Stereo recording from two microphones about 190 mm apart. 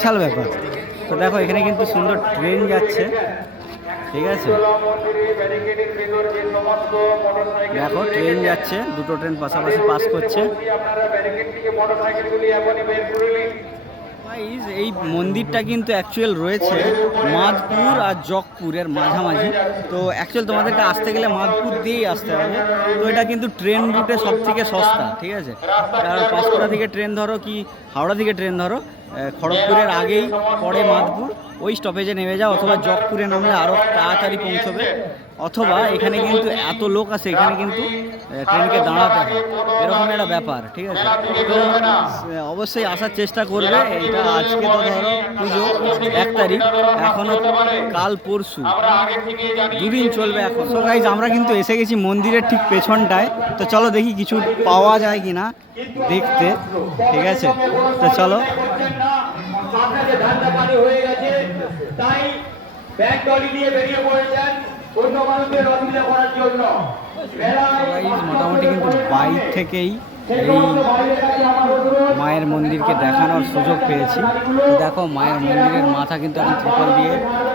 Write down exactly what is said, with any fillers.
বিশাল ব্যাপার। তো দেখো এখানে কিন্তু সুন্দর ট্রেন যাচ্ছে, ঠিক আছে, দেখো ট্রেন যাচ্ছে, দুটো ট্রেন পাশাপাশি পাস করছে। এই মন্দিরটা কিন্তু অ্যাকচুয়াল রয়েছে মাধপুর আর জকপুরের মাঝামাঝি। তো অ্যাকচুয়াল তোমাদেরকে আসতে গেলে মাধপুর দিয়েই আসতে হবে। তো এটা কিন্তু ট্রেন রুটে সব থেকে সস্তা, ঠিক আছে। আর পাঁচকুড়া থেকে ট্রেন ধরো কি হাওড়া থেকে ট্রেন ধরো, খড়গপুরের আগেই পরে মাধপুর, ওই স্টপেজে নেমে যাও, অথবা জকপুরে নামলে আরও তাড়াতাড়ি পৌঁছবে। অথবা এখানে কিন্তু এত লোক আছে, এখানে কিন্তু ট্রেনকে দাঁড়াতে হয়, এরকম একটা ব্যাপার, ঠিক আছে। তো অবশ্যই আসার চেষ্টা করবে। এইটা আজকে তো ধরো পুজো এক তারিখ, এখনও কাল পরশু দুদিন চলবে এখন। তো গাইজ আমরা কিন্তু এসে গেছি মন্দিরের ঠিক পেছনটায়। তো চলো দেখি কিছু পাওয়া যায় কি না দেখতে, ঠিক আছে। তো চলো মোটামুটি কিন্তু বাইরে থেকেই এই মায়ের মন্দিরকে দেখানোর সুযোগ পেয়েছি। তো দেখো মায়ের মন্দিরের মাথা কিন্তু এখন ত্রিপল দিয়ে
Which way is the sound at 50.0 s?
10° right (ahead or behind).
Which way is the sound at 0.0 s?
5° left (ahead or behind).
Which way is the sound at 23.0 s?
10° right (ahead or behind).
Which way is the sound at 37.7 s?
20° left (ahead or behind).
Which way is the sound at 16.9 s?
40° left (ahead or behind).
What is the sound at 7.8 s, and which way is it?
Speech, 5° right (ahead or behind).